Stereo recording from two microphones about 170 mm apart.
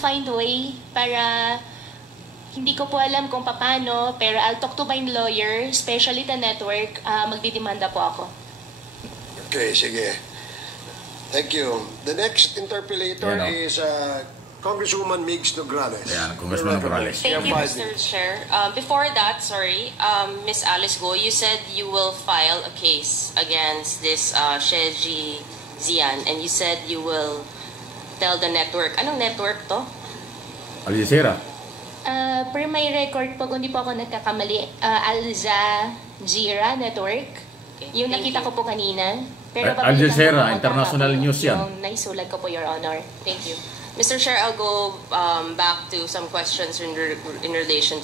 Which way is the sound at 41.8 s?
10° right (ahead or behind).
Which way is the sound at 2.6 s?
10° right (ahead or behind).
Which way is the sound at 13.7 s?
45° right (ahead or behind).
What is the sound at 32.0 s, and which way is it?
A woman's voice, 5° right (ahead or behind).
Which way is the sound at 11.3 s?
5° right (ahead or behind).